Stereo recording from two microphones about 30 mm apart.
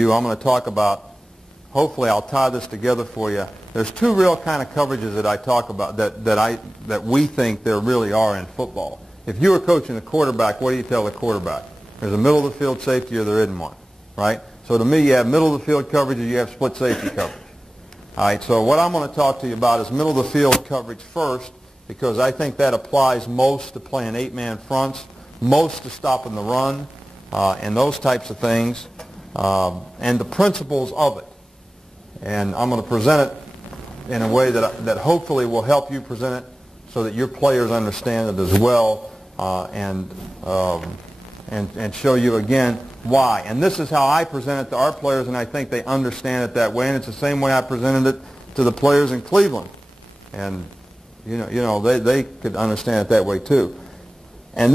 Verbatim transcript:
I'm going to talk about, hopefully I'll tie this together for you. There's two real kind of coverages that I talk about, that, that, I, that we think there really are in football. If you were coaching a quarterback, what do you tell the quarterback? There's a middle of the field safety or there isn't one, right? So to me, you have middle of the field coverage or you have split safety coverage. All right, so what I'm going to talk to you about is middle of the field coverage first, because I think that applies most to playing eight-man fronts, most to stopping the run, uh, and those types of things. Um, and the principles of it. And I'm going to present it in a way that, that hopefully will help you present it so that your players understand it as well, uh, and, um, and, and show you again why. And this is how I present it to our players, and I think they understand it that way, and it's the same way I presented it to the players in Cleveland. And you know, you know they, they could understand it that way too.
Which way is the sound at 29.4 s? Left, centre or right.
Centre.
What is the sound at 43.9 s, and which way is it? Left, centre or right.
A man's voice, centre.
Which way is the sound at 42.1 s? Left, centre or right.
Centre.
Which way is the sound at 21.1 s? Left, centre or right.
Centre.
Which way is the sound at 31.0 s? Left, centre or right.
Centre.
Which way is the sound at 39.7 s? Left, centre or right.
Centre.